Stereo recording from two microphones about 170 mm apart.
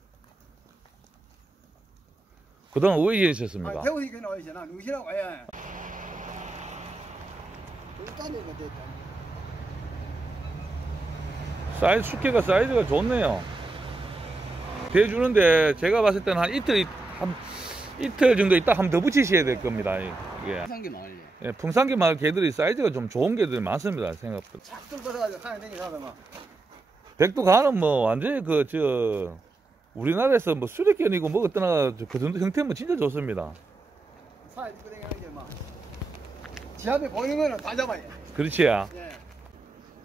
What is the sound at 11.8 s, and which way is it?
Speech, 10° right (ahead or behind).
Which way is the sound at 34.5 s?
10° right (ahead or behind).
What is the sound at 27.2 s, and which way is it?
Speech, 15° right (ahead or behind).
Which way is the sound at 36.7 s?
10° right (ahead or behind).